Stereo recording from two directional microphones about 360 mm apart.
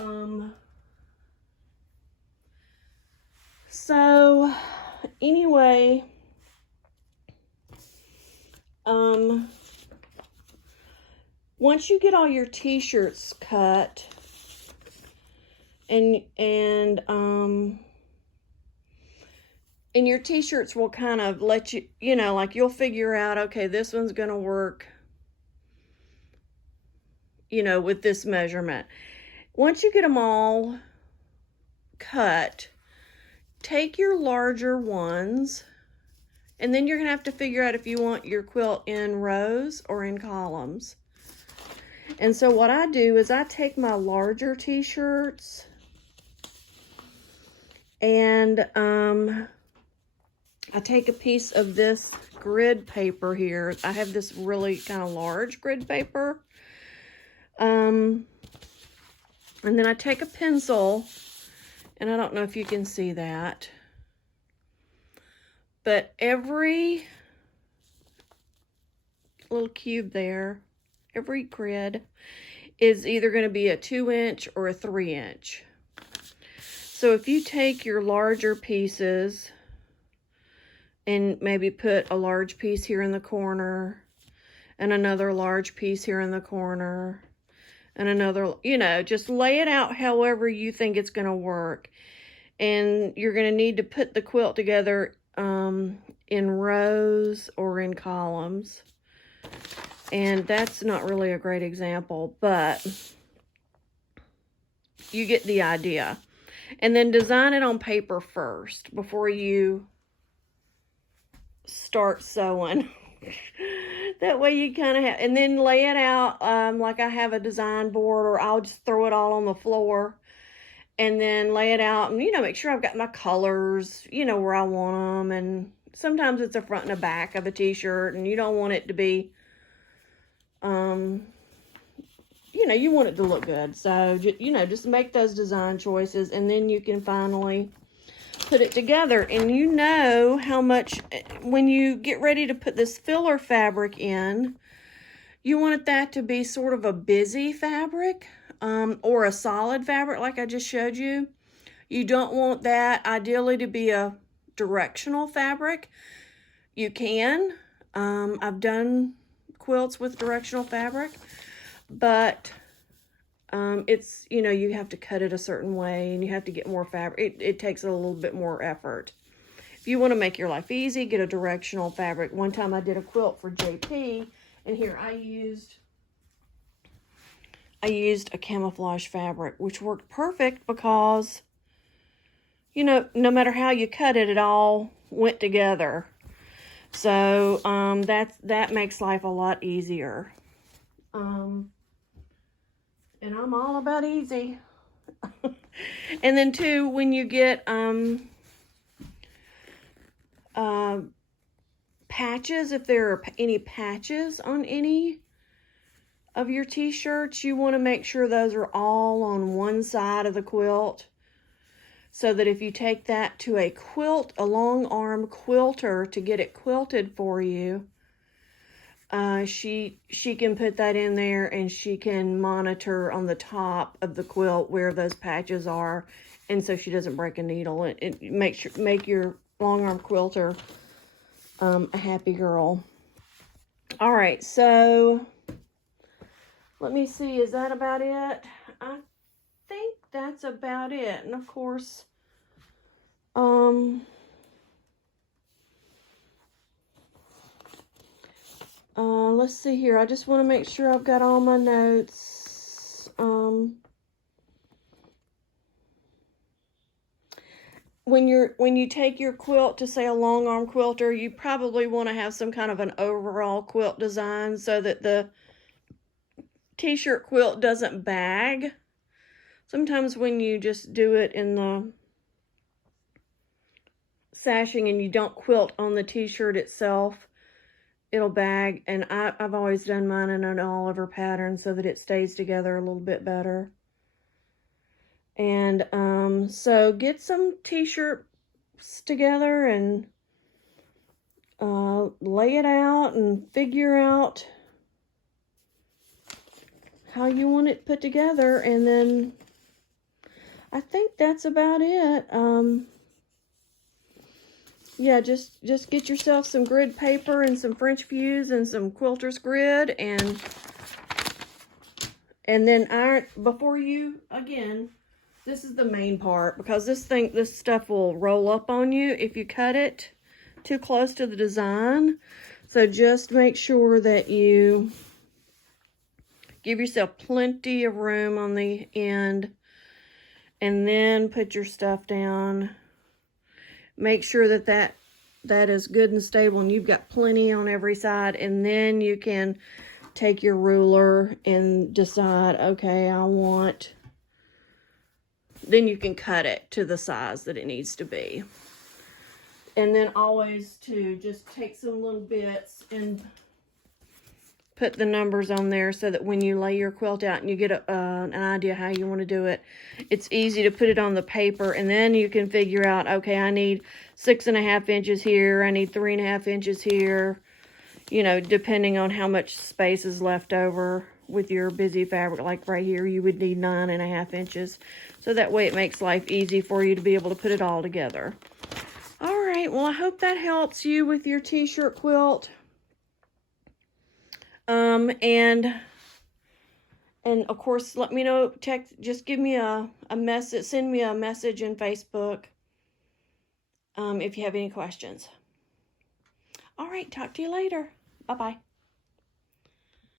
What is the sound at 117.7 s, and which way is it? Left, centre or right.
Speech, centre.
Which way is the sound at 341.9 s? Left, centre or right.
Centre.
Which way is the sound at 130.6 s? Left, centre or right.
Centre.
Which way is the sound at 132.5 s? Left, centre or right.
Centre.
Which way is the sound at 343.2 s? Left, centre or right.
Left.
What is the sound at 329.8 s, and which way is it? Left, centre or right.
A woman's voice, centre.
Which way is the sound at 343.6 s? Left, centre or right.
Centre.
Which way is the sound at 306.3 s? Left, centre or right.
Centre.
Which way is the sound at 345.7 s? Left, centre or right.
Centre.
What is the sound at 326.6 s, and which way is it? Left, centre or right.
A woman's voice, centre.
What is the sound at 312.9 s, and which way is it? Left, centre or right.
Speech, centre.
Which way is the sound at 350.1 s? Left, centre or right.
Centre.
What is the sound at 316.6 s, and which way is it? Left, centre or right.
A woman's voice, centre.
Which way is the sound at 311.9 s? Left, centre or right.
Centre.